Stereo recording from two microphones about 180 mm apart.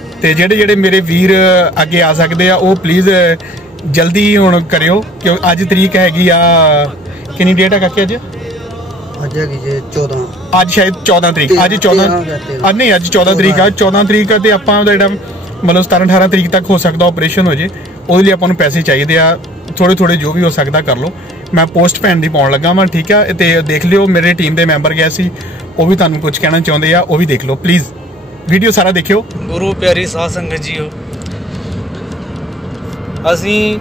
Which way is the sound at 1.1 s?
5° right (ahead or behind).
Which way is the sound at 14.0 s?
10° right (ahead or behind).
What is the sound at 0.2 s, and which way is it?
A man's voice, 55° left (ahead or behind).